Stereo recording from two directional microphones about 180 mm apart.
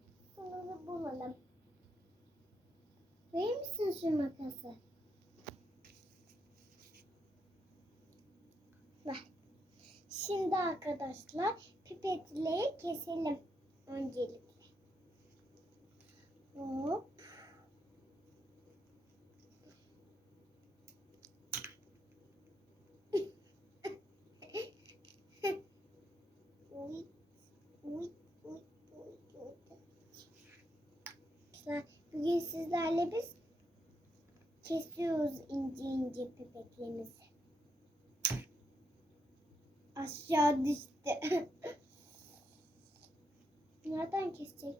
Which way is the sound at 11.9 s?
15° right (ahead or behind).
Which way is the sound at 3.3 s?
25° right (ahead or behind).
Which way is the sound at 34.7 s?
15° right (ahead or behind).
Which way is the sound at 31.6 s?
15° right (ahead or behind).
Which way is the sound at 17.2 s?
20° right (ahead or behind).